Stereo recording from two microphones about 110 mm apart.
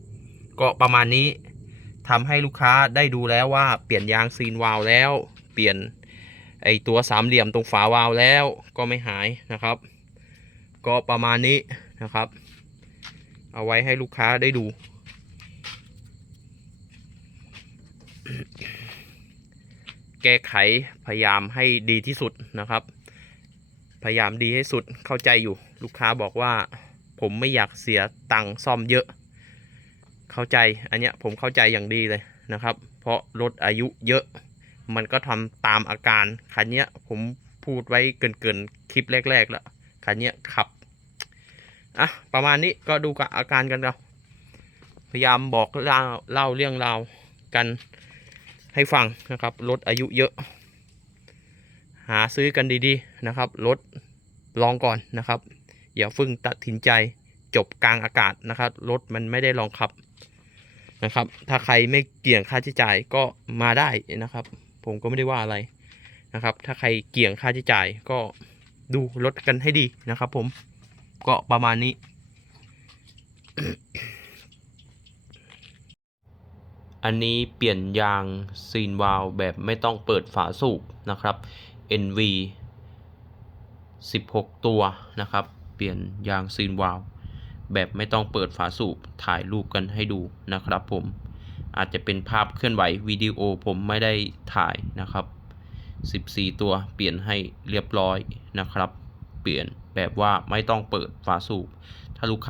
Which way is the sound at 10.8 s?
30° right (ahead or behind).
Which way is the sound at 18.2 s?
20° right (ahead or behind).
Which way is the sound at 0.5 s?
15° right (ahead or behind).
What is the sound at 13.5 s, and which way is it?
Speech, 25° right (ahead or behind).